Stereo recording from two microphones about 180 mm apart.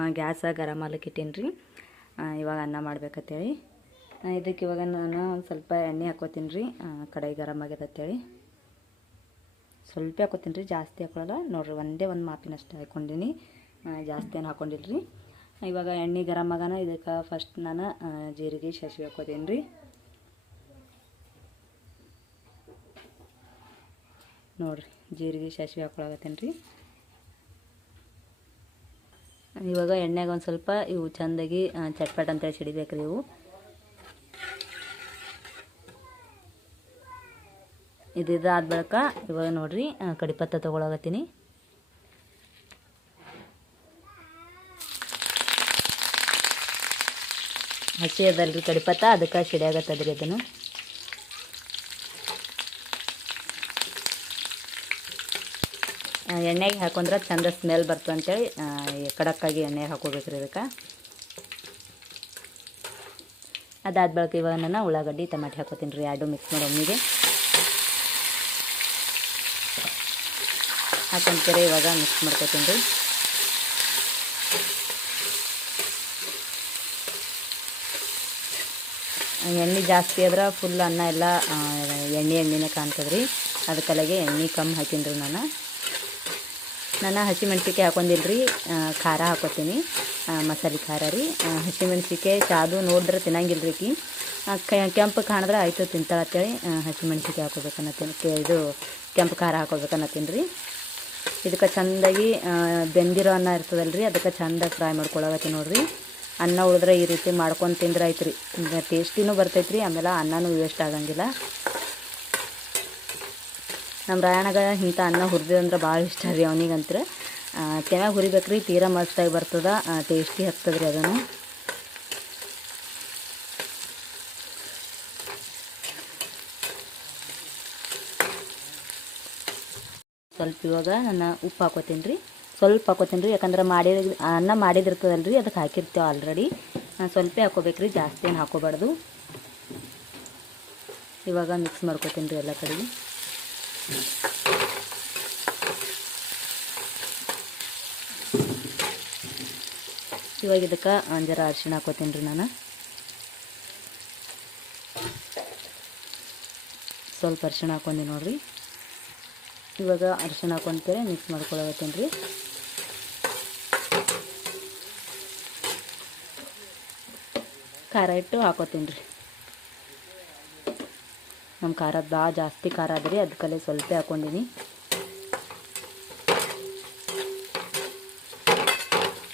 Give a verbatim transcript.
Gas ಗರಂ ಮಾಡ್ಲಿಕ್ಕೆ ಇಟ್ಟೀನಿ ರೀ. ಇವಾಗ ಅನ್ನ ಮಾಡ್ಬೇಕಂತೇಳಿ ಇದಕ್ಕೆ ಇವಾಗ ನಾನು ಸ್ವಲ್ಪ ಎಣ್ಣೆ ಹಾಕೋತೀನಿ ರೀ. ಕಡಾಯಿ ಗರಂ ಆಗ್ಯದ ಅಂತೇಳಿ ಸ್ವಲ್ಪ ಹಾಕೋತೀನಿ ರೀ, ಜಾಸ್ತಿ ಹಾಕೊಳ್ಳಲ್ಲ ನೋಡಿರಿ. ಒಂದೇ ಒಂದು ಮಾಪಿನಷ್ಟು ಹಾಕ್ಕೊಂಡಿನಿ, ಜಾಸ್ತಿ ಏನು ಹಾಕೊಂಡಿಲ್ಲ ರೀ. ಇವಾಗ ಎಣ್ಣೆ ಗರಂ ಆಗೋಣ. ಇದಕ್ಕೆ ಫಸ್ಟ್ ನಾನು ಜೀರಿಗೆ ಸಾಸಿವೆ ಹಾಕೋತೀನಿ ರೀ. ನೋಡಿರಿ ಜೀರಿಗೆ ಸಾಸಿವೆ ಹಾಕೊಳಕತ್ತೀನಿ ರೀ. ಇವಾಗ ಎಣ್ಣೆಗೆ ಒಂದು ಸ್ವಲ್ಪ ಇವು ಚೆಂದಾಗಿ ಚಟ್ಪಟ್ ಅಂತೇಳಿ ಸಿಡಿಬೇಕು ರೀ. ಇವು ಇದಾದ ಬಳಿಕ ಇವಾಗ ನೋಡಿರಿ ಕಡಿಪತ್ತ ತೊಗೊಳಕತ್ತೀನಿ. ಹಸಿ ಅದಲ್ರಿ ಕಡಿಪತ್ತ, ಅದಕ್ಕೆ ಸಿಡಿಯಾಗತ್ತದ್ರಿ ಅದನ್ನು. ಎಣ್ಣೆಗೆ ಹಾಕೊಂಡ್ರೆ ಚಂದ ಸ್ಮೆಲ್ ಬರ್ತದೆ ಅಂತೇಳಿ ಕಡಕ್ಕಾಗಿ ಎಣ್ಣೆಗೆ ಹಾಕೋಬೇಕ್ರಿ ಇದಕ್ಕೆ. ಅದಾದ ಬಳಿಕ ಇವಾಗ ನಾನು ಉಳ್ಳಾಗಡ್ಡಿ ಟಮಾಟೆ ಹಾಕೋತೀನಿ ರೀ. ಎರಡು ಮಿಕ್ಸ್ ಮಾಡಿ ಒಮ್ಮಿಗೆ ಹಾಕೊಂಡ್ರೆ ಇವಾಗ ಮಿಕ್ಸ್ ಮಾಡ್ಕೋತೀನಿ ರೀ. ಎಣ್ಣೆ ಜಾಸ್ತಿ ಆದ್ರೆ ಫುಲ್ ಅನ್ನ ಎಲ್ಲ ಎಣ್ಣೆ ಎಣ್ಣೆನೇ ಕಾಣ್ತದ್ರಿ. ಅದಕ್ಕಾಗಿ ಎಣ್ಣೆ ಕಮ್ಮಿ ಹಾಕೀನಿ ರೀ. ನಾನು ನಾನು ಹಸಿಮೆಣ್ಸಿಕಾಯಿ ಹಾಕೊಂಡಿಲ್ಲ ರೀ, ಖಾರ ಹಾಕೋತೀನಿ, ಮಸಾಲೆ ಖಾರ ರೀ. ಹಸಿಮೆಣ್ಸಿಕಾಯಿ ಚಾದು ನೋಡಿದ್ರೆ ತಿನ್ನಂಗಿಲ್ಲ ರೀ. ಕೆಂಪು ಕಾಣಿದ್ರೆ ಆಯಿತು ತಿಂತಾಳತ್ತೇಳಿ ಹಸಿಮೆಣ್ಸಿಕಾಯಿ ಹಾಕೋಬೇಕನ್ನತ್ತೀನಿ, ಇದು ಕೆಂಪು ಖಾರ ಹಾಕೋಬೇಕನ್ನತ್ತೀನಿ ರೀ. ಇದಕ್ಕೆ ಚೆಂದಾಗಿ ಬೆಂದಿರೋ ಅನ್ನ ಇರ್ತದಲ್ಲ ರೀ, ಅದಕ್ಕೆ ಚೆಂದ ಫ್ರೈ ಮಾಡ್ಕೊಳಗತ್ತೀನಿ ನೋಡಿರಿ. ಅನ್ನ ಉಳಿದ್ರೆ ಈ ರೀತಿ ಮಾಡ್ಕೊಂಡು ತಿಂದ್ರೆ ಆಯ್ತು ರೀ, ಟೇಸ್ಟಿನೂ ಬರ್ತೈತೆ ರೀ. ಆಮೇಲೆ ಅನ್ನನೂ ವೇಸ್ಟ್ ಆಗಂಗಿಲ್ಲ. ನಮ್ಮ ರಾಯಣ್ಣಗ ಇಂಥ ಅನ್ನ ಹುರಿದಂದ್ರೆ ಭಾಳ ಇಷ್ಟ ರೀ. ಅವನಿಗಂತ್ರ ಚೆನ್ನಾಗಿ ಹುರಿಬೇಕ್ರಿ, ತೀರಾ ಮಸ್ತಾಗಿ ಬರ್ತದೆ, ಟೇಸ್ಟಿ ಹತ್ತದ ರೀ ಅದನ್ನು. ಸ್ವಲ್ಪ ಇವಾಗ ನಾನು ಉಪ್ಪು ಹಾಕೋತೀನಿ ರೀ, ಸ್ವಲ್ಪ ಹಾಕೋತೀನಿ ರೀ. ಯಾಕಂದ್ರೆ ಮಾಡಿ ಅನ್ನ ಮಾಡಿದಿರ್ತದಲ್ಲ ರೀ, ಅದಕ್ಕೆ ಹಾಕಿರ್ತೇವೆ ಆಲ್ರೆಡಿ. ಸ್ವಲ್ಪ ಹಾಕೋಬೇಕ್ರಿ, ಜಾಸ್ತಿ ಏನು ಹಾಕೋಬಾರ್ದು. ಇವಾಗ ಮಿಕ್ಸ್ ಮಾಡ್ಕೋತೀನಿ ರೀ ಎಲ್ಲ ಕಡೆಗೆ. ಇವಾಗ ಇದಕ್ಕೆ ಜರ ಅರಿಶಿಣ ಹಾಕೋತೀನಿ ರೀ ನಾನು. ಸ್ವಲ್ಪ ಅರಿಶಿಣ ಹಾಕೊಂಡಿ ನೋಡಿರಿ. ಇವಾಗ ಅರಿಶಿಣ ಹಾಕೊಂತೇವೆ ಮಿಕ್ಸ್ ಮಾಡ್ಕೊಳಕತ್ತೀನಿ ರೀ. ಖಾರ ಇಟ್ಟು ಹಾಕೋತೀನಿ ರೀ. ನಮ್ಮ ಖಾರ ಭಾಳ ಜಾಸ್ತಿ ಖಾರ ಅದ ರೀ, ಅದಕ್ಕಲ್ಲೇ ಸ್ವಲ್ಪ ಹಾಕ್ಕೊಂಡಿನಿ.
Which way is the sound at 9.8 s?
30° left (ahead or behind).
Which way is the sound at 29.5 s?
5° left (ahead or behind).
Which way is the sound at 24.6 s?
35° left (ahead or behind).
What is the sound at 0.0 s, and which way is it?
A woman's voice, centre (ahead or behind).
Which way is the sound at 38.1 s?
5° right (ahead or behind).